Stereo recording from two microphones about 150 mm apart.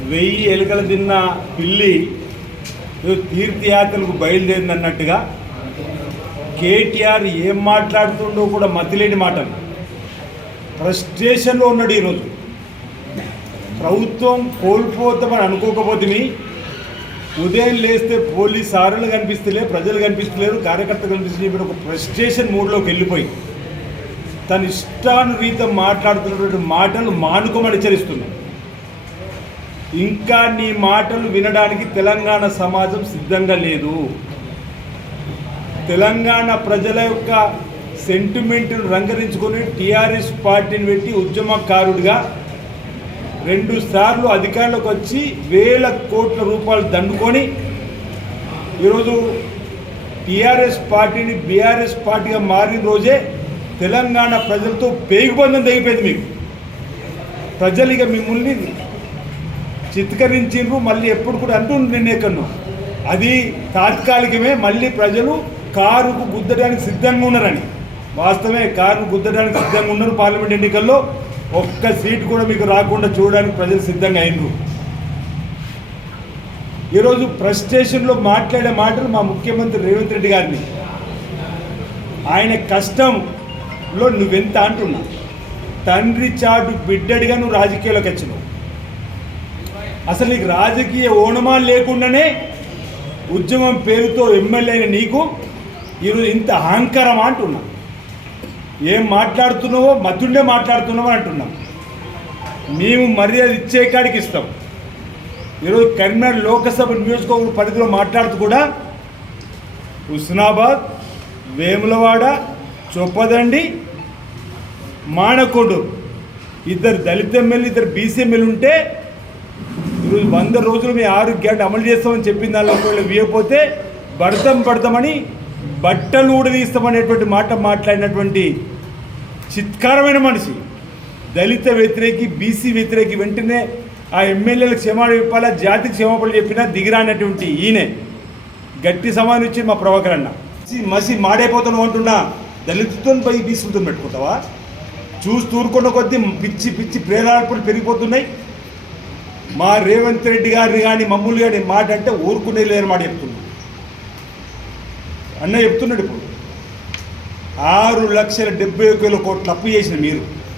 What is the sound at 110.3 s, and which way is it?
Speech, 10° right (ahead or behind).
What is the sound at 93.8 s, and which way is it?
A man's voice, 35° right (ahead or behind).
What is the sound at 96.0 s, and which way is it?
A man's voice, 35° right (ahead or behind).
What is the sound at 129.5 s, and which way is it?
A man's voice, 10° right (ahead or behind).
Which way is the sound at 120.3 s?
10° right (ahead or behind).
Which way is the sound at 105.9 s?
35° right (ahead or behind).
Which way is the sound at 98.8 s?
35° right (ahead or behind).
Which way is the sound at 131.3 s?
10° right (ahead or behind).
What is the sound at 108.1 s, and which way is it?
A man's voice, 5° right (ahead or behind).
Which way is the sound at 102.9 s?
30° right (ahead or behind).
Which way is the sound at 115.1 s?
5° right (ahead or behind).